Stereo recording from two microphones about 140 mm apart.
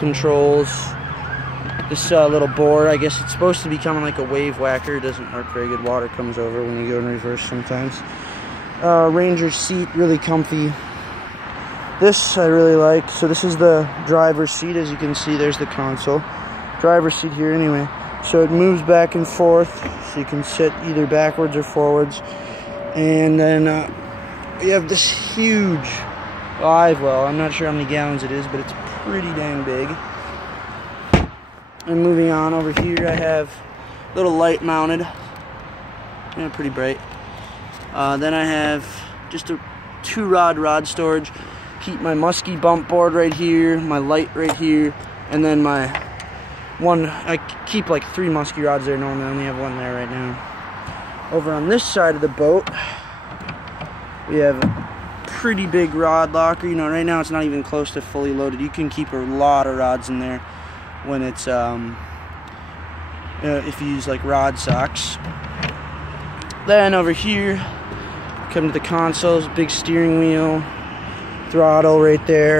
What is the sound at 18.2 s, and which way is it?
Speech, 15° right (ahead or behind).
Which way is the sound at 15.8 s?
25° right (ahead or behind).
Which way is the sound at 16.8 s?
10° right (ahead or behind).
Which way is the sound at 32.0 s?
30° right (ahead or behind).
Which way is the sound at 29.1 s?
20° right (ahead or behind).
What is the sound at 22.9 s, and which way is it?
Mantra, 30° right (ahead or behind).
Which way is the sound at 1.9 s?
10° right (ahead or behind).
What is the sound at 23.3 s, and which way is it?
Mantra, 50° right (ahead or behind).